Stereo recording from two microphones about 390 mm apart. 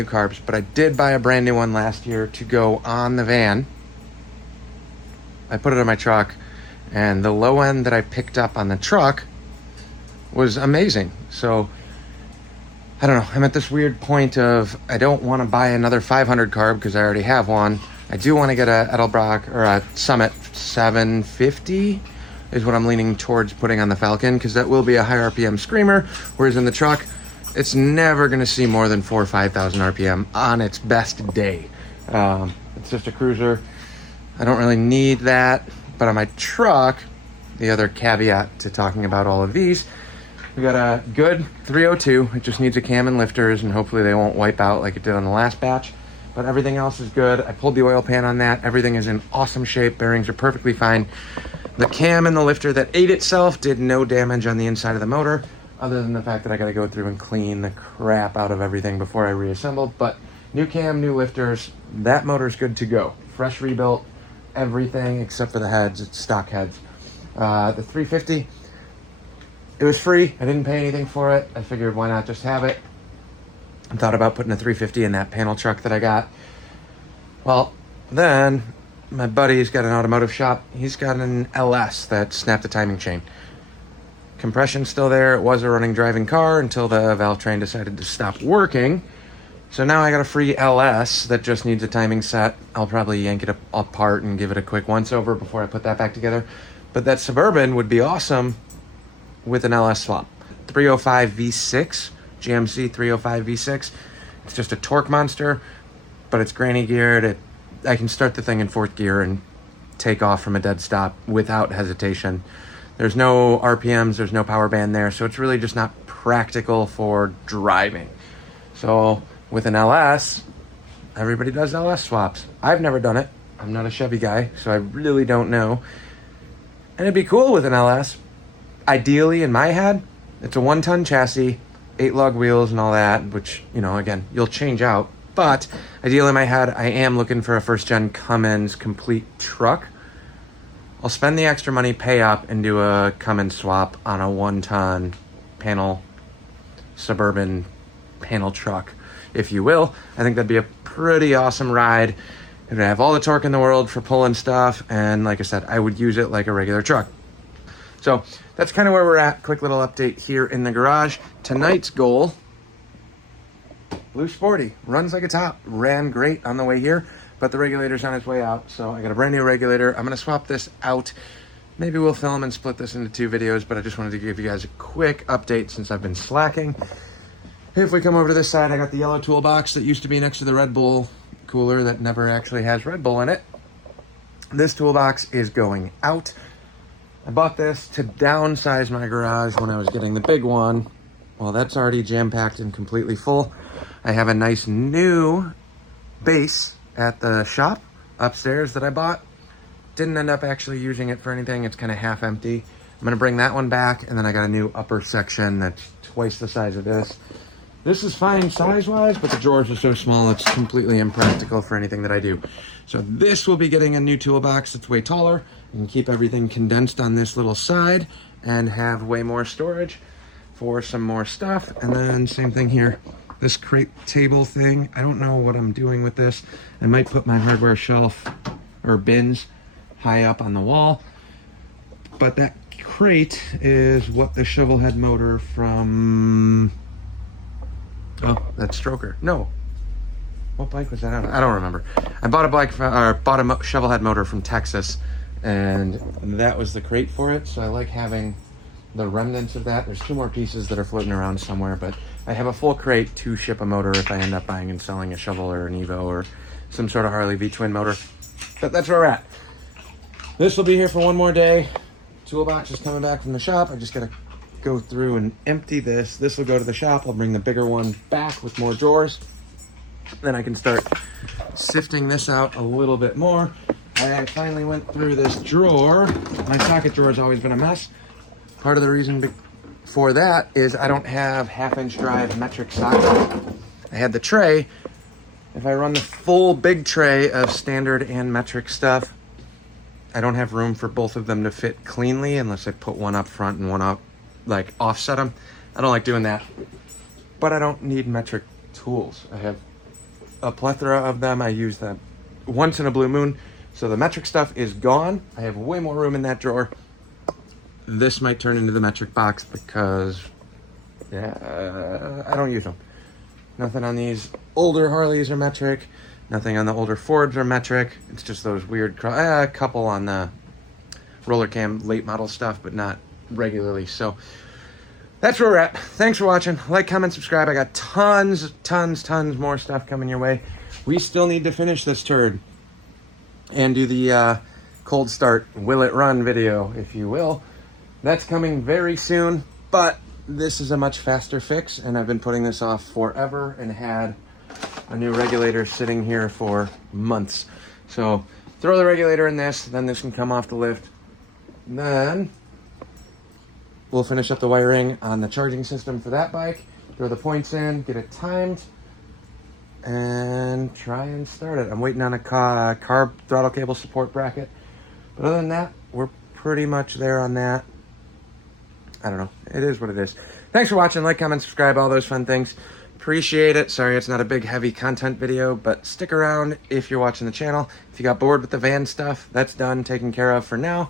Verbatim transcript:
carbs, but I did buy a brand new one last year to go on the van. I put it on my truck, and the low end that I picked up on the truck was amazing. So I don't know, I'm at this weird point of I don't want to buy another five hundred carb because I already have one. I do want to get a Edelbrock or a Summit seven fifty is what I'm leaning towards putting on the Falcon, because that will be a high R P M screamer, whereas in the truck it's never going to see more than four or five thousand R P M on its best day. Um, it's just a cruiser. I don't really need that. But on my truck, the other caveat to talking about all of these, we got a good three oh two. It just needs a cam and lifters, and hopefully they won't wipe out like it did on the last batch. But everything else is good. I pulled the oil pan on that. Everything is in awesome shape. Bearings are perfectly fine. The cam and the lifter that ate itself did no damage on the inside of the motor, other than the fact that I got to go through and clean the crap out of everything before I reassembled. But new cam, new lifters, that motor's good to go. Fresh rebuilt, everything except for the heads. It's stock heads. Uh, the three fifty, it was free. I didn't pay anything for it. I figured why not just have it. I thought about putting a three fifty in that panel truck that I got. Well, then my buddy's got an automotive shop. He's got an L S that snapped the timing chain. Compression's still there. It was a running driving car until the valve train decided to stop working. So now I got a free L S that just needs a timing set. I'll probably yank it apart and give it a quick once over before I put that back together. But that Suburban would be awesome with an L S swap. three oh five V six, G M C three oh five V six. It's just a torque monster, but it's granny geared. It, I can start the thing in fourth gear and take off from a dead stop without hesitation. There's no R P Ms, there's no power band there, so it's really just not practical for driving. So with an L S, everybody does L S swaps. I've never done it. I'm not a Chevy guy, so I really don't know. And it'd be cool with an L S. Ideally, in my head, it's a one-ton chassis, eight lug wheels and all that, which, you know, again, you'll change out. But ideally in my head, I am looking for a first-gen Cummins complete truck. I'll spend the extra money, pay up, and do a Cummins swap on a one-ton panel, Suburban panel truck, if you will. I think that'd be a pretty awesome ride. It would have all the torque in the world for pulling stuff, and like I said, I would use it like a regular truck. So that's kind of where we're at. Quick little update here in the garage. Tonight's goal, Blue Sporty, runs like a top. Ran great on the way here, but the regulator's on its way out, so I got a brand new regulator. I'm gonna swap this out. Maybe we'll film and split this into two videos, but I just wanted to give you guys a quick update since I've been slacking. If we come over to this side, I got the yellow toolbox that used to be next to the Red Bull cooler that never actually has Red Bull in it. This toolbox is going out. I bought this to downsize my garage when I was getting the big one. Well, that's already jam-packed and completely full. I have a nice new base at the shop upstairs that I bought. Didn't end up actually using it for anything. It's kind of half empty. I'm gonna bring that one back, and then I got a new upper section that's twice the size of this. This is fine size-wise, but the drawers are so small, it's completely impractical for anything that I do. So this will be getting a new toolbox that's way taller. You can keep everything condensed on this little side and have way more storage for some more stuff. And then same thing here, this crate table thing. I don't know what I'm doing with this. I might put my hardware shelf or bins high up on the wall, but that crate is what the shovel head motor from, oh, that's Stroker. No, what bike was that on? I don't remember. I bought a bike, from, or bought a mo shovel head motor from Texas, and that was the crate for it. So I like having the remnants of that. There's two more pieces that are floating around somewhere, but I have a full crate to ship a motor if I end up buying and selling a shovel or an Evo or some sort of Harley V-twin motor. But that's where we're at. This will be here for one more day. Toolbox is coming back from the shop. I just gotta go through and empty this. This will go to the shop. I'll bring the bigger one back with more drawers. Then I can start sifting this out a little bit more. I finally went through this drawer. My pocket drawer has always been a mess. Part of the reason for that is I don't have half inch drive metric socket. I had the tray. If I run the full big tray of standard and metric stuff, I don't have room for both of them to fit cleanly unless I put one up front and one up, like offset them. I don't like doing that, but I don't need metric tools. I have a plethora of them. I use them once in a blue moon. So the metric stuff is gone. I have way more room in that drawer. This might turn into the metric box because yeah, uh, I don't use them. Nothing on these older Harleys are metric. Nothing on the older Fords are metric. It's just those weird, a uh, couple on the roller cam late model stuff, but not regularly. So that's where we're at. Thanks for watching. Like, comment, subscribe. I got tons, tons, tons more stuff coming your way. We still need to finish this turd and do the uh, cold start, will it run video, if you will. That's coming very soon, but this is a much faster fix, and I've been putting this off forever and had a new regulator sitting here for months. So throw the regulator in this, then this can come off the lift. Then we'll finish up the wiring on the charging system for that bike, throw the points in, get it timed, and try and start it. I'm waiting on a car, carb throttle cable support bracket. But other than that, we're pretty much there on that. I don't know. It is what it is. Thanks for watching. Like, comment, subscribe, all those fun things. Appreciate it. Sorry it's not a big, heavy content video, but stick around if you're watching the channel. If you got bored with the van stuff, that's done, taken care of for now.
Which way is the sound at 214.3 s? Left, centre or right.
Centre.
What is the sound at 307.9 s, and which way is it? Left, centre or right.
Speech, centre.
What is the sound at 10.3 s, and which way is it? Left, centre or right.
Speech, centre.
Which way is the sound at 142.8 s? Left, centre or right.
Centre.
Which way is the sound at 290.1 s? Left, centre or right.
Centre.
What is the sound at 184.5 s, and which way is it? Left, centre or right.
Speech, centre.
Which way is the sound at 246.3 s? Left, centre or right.
Centre.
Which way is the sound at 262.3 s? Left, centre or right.
Centre.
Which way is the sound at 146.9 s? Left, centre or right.
Centre.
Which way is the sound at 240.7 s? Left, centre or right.
Centre.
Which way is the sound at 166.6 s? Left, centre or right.
Centre.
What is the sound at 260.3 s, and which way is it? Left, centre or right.
Speech, centre.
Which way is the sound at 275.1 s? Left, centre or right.
Centre.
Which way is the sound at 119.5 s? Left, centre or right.
Centre.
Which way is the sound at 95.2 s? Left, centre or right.
Centre.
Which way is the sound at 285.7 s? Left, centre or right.
Centre.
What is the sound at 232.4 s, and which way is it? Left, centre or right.
Speech, left.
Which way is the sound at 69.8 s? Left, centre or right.
Centre.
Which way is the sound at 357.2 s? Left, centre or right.
Centre.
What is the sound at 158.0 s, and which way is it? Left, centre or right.
Speech, centre.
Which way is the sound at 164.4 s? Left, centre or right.
Centre.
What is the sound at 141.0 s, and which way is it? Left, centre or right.
Speech, centre.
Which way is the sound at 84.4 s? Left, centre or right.
Centre.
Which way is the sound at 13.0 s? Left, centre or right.
Centre.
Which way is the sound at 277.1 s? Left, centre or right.
Left.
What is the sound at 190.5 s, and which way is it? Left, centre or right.
Speech, centre.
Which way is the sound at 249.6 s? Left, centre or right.
Centre.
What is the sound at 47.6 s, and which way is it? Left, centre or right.
Speech, centre.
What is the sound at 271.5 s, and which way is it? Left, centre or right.
Speech, centre.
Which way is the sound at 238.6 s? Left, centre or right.
Centre.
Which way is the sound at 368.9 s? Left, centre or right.
Centre.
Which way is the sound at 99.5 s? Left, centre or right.
Centre.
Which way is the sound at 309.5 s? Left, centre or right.
Centre.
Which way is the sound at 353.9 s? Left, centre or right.
Centre.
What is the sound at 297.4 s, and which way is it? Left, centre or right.
Speech, centre.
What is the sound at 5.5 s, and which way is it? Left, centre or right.
Speech, centre.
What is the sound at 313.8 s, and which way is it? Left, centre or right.
Speech, centre.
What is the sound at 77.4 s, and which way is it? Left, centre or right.
Speech, centre.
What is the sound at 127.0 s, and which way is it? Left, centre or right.
Speech, centre.